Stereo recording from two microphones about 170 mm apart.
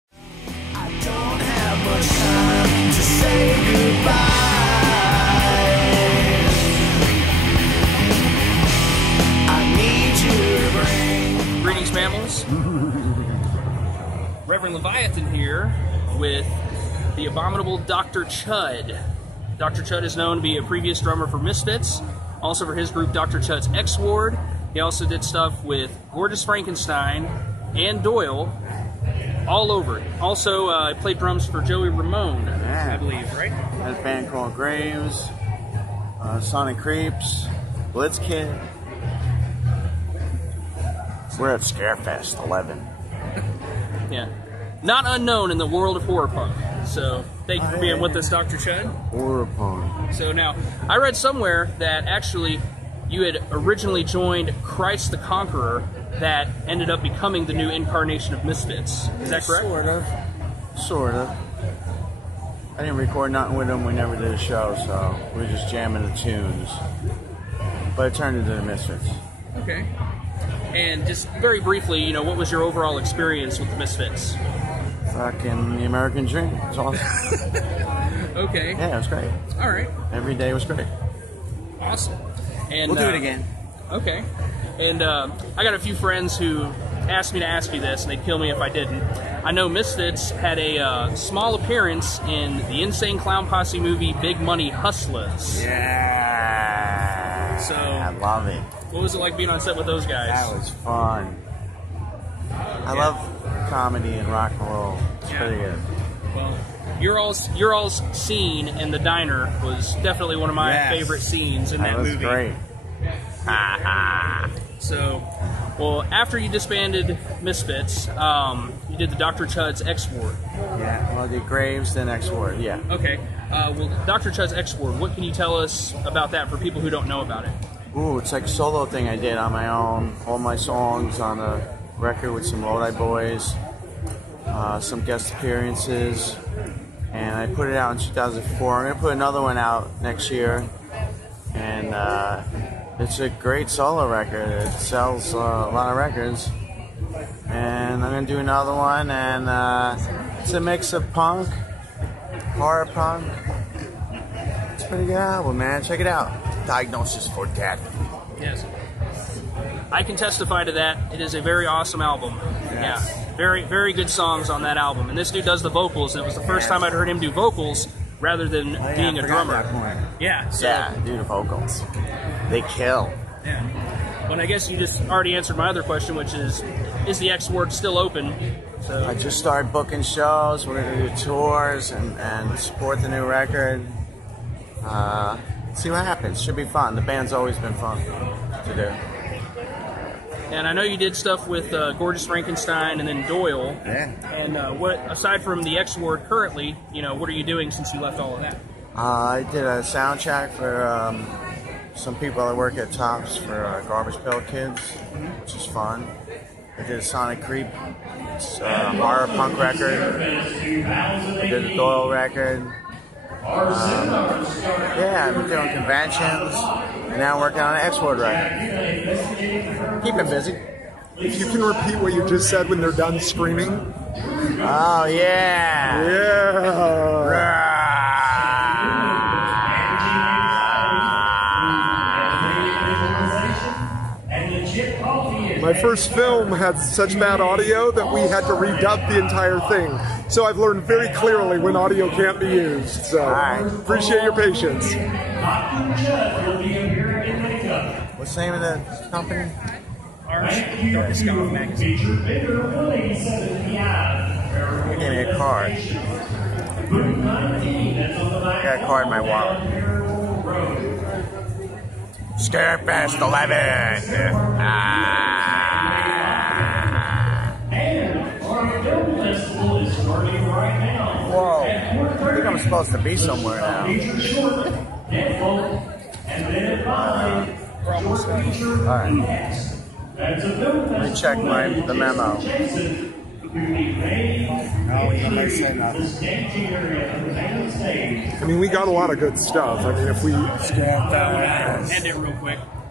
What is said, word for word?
I don't have much time to say goodbye. I need you to bring... Greetings, mammals. Reverend Leviathan here with the abominable Doctor Chud. Doctor Chud is known to be a previous drummer for Misfits, also for his group Doctor Chud's X-Ward. He also did stuff with Gorgeous Frankenstein and Doyle, all over. Also, uh, played drums for Joey Ramone, yeah. I believe, right? Had a band called Graves, uh, Sonic Creeps, Blitzkid. We're at Scarefest eleven. Yeah. Not unknown in the world of horror punk. So, thank you for being with us, Doctor Chud. Horror punk. So now, I read somewhere that actually you had originally joined Christ the Conqueror that ended up becoming the new incarnation of Misfits. Is that correct? Sort of. Sort of. I didn't record nothing with them. We never did a show, so we were just jamming the tunes. But it turned into the Misfits. Okay. And just very briefly, you know, what was your overall experience with the Misfits? Fucking the American dream. It was awesome. Okay. Yeah, it was great. All right. Every day was great. Awesome. And we'll do uh, it again. Okay. And uh, I got a few friends who asked me to ask you this, and they'd kill me if I didn't. I know Misfits had a uh, small appearance in the Insane Clown Posse movie Big Money Hustlers. Yeah. So I love it. What was it like being on set with those guys? That was fun. I yeah. love comedy and rock and roll. It's yeah. pretty good. Well, your all's your all's scene in the diner was definitely one of my yes. favorite scenes in that, that was movie. Great. So, well, after you disbanded Misfits, um, you did the Doctor Chud's X-Ward. Yeah, well, the Graves, then X-Ward, yeah. Okay. Uh, well, Doctor Chud's X-Ward, what can you tell us about that for people who don't know about it? Ooh, it's like a solo thing I did on my own. All my songs on a record with some Lodi Boys, uh, some guest appearances, and I put it out in two thousand four. I'm going to put another one out next year, and uh, it's a great solo record. It sells uh, a lot of records, and I'm going to do another one, and uh, it's a mix of punk, horror punk. It's a pretty good album, man. Check it out. Diagnosis for Death. Yes. I can testify to that. It is a very awesome album. Yes. Yeah. Very, very good songs on that album. And this dude does the vocals, and it was the first yes. time I'd heard him do vocals rather than oh, yeah, being a drummer. Yeah. So. Yeah, do the vocals. They kill. Yeah. Well, I guess you just already answered my other question, which is, is the X-Ward still open? So I just started booking shows. We're going to do tours and, and support the new record. Uh... See what happens. Should be fun. The band's always been fun to do. And I know you did stuff with uh, Gorgeous Frankenstein and then Doyle. Yeah. And uh, what, aside from the X-Ward currently, you know, what are you doing since you left all of that? Uh, I did a soundtrack for um, some people that work at Tops for uh, Garbage Pail Kids, which is fun. I did a Sonic Creep, it's a horror punk record. I did a Doyle record. Um, yeah, I've been doing conventions, and now I'm working on an X-Ward record. Keeping busy. If you can repeat what you just said when they're done screaming. Oh, yeah. Yeah. My first film had such bad audio that we had to redub the entire thing. So I've learned very clearly when audio can't be used. So right. Appreciate your patience. What's the name of the company? Darkest Goth Magazine. Give me a card. I got a card in my wallet. Scarefest eleven. Ah. Whoa. I think I'm supposed to be somewhere now. uh, Alright. Let me check my the memo. No, you may say nothing. I mean, we got a lot of good stuff. I mean, if we... End it real quick.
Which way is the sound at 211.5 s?
5° left (ahead or behind).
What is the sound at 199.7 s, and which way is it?
Speech, centre (ahead or behind).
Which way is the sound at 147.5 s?
Centre (ahead or behind).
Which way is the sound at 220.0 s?
Centre (ahead or behind).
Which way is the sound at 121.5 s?
10° left (ahead or behind).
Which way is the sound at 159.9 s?
10° right (ahead or behind).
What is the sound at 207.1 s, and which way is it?
A man's voice, centre (ahead or behind).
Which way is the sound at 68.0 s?
5° right (ahead or behind).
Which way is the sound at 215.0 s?
10° left (ahead or behind).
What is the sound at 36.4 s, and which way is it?
Speech, 10° right (ahead or behind).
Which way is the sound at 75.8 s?
Centre (ahead or behind).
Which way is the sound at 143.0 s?
Centre (ahead or behind).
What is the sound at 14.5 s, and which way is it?
A man's voice, 40° right (ahead or behind).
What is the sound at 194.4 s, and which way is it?
Speech, 20° right (ahead or behind).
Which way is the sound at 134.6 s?
Centre (ahead or behind).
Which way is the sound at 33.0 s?
50° right (ahead or behind).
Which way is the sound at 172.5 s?
Centre (ahead or behind).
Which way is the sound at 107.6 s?
Centre (ahead or behind).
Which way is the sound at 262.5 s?
Centre (ahead or behind).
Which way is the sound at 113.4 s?
5° left (ahead or behind).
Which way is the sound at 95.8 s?
45° left (ahead or behind).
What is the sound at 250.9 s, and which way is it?
Speech, 50° right (ahead or behind).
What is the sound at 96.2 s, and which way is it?
Music, 25° left (ahead or behind).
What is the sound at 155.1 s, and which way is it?
Speech, 20° left (ahead or behind).